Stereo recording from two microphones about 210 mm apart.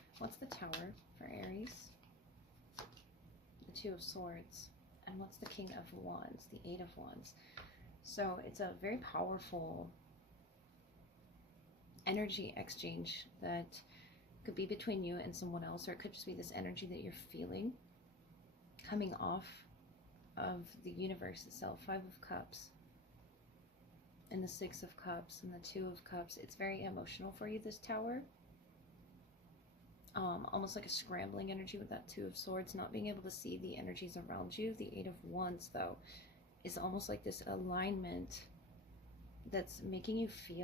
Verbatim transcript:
What's the Tower for Aries? The Two of Swords. And what's the King of Wands? The Eight of Wands. So it's a very powerful energy exchange that could be between you and someone else, or it could just be this energy that you're feeling coming off of the universe itself. Five of Cups and the Six of Cups and the Two of Cups. It's very emotional for you, this Tower. Um, almost like a scrambling energy with that Two of Swords, not being able to see the energies around you. The Eight of Wands, though, is almost like this alignment that's making you feel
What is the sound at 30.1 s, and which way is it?
Speech, 50° left (ahead or behind).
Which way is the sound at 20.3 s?
50° left (ahead or behind).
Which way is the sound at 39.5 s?
55° left (ahead or behind).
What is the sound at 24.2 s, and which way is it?
Speech, 55° left (ahead or behind).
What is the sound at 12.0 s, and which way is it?
Speech, 55° left (ahead or behind).